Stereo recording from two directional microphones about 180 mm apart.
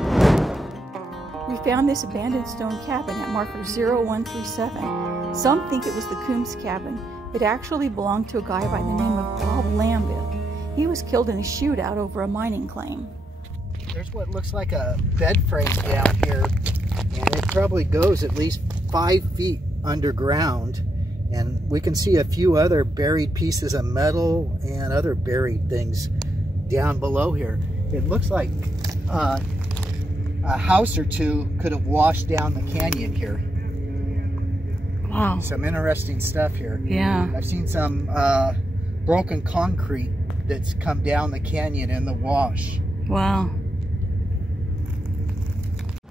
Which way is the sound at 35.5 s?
10° right (ahead or behind).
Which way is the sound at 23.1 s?
20° right (ahead or behind).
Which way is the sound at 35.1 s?
10° left (ahead or behind).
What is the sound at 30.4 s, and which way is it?
Speech, 5° right (ahead or behind).